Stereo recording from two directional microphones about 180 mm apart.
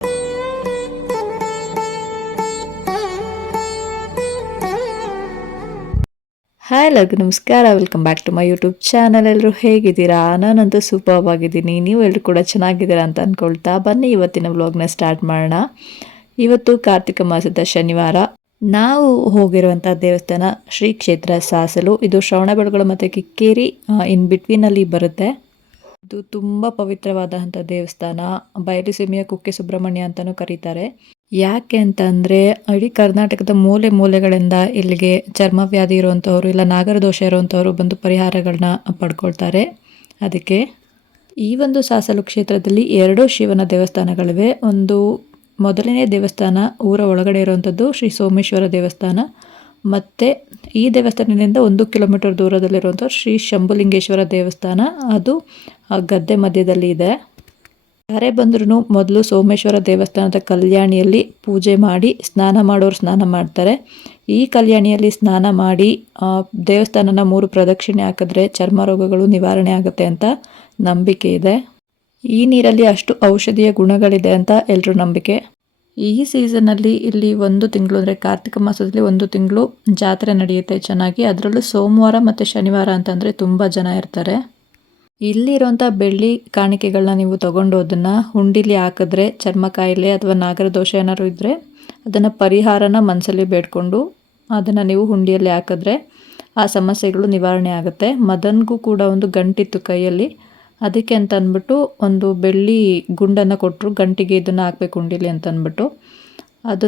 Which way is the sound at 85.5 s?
25° left (ahead or behind).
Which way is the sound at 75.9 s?
25° left (ahead or behind).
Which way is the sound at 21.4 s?
40° left (ahead or behind).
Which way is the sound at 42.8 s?
30° left (ahead or behind).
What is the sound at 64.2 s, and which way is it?
Speech, 35° left (ahead or behind).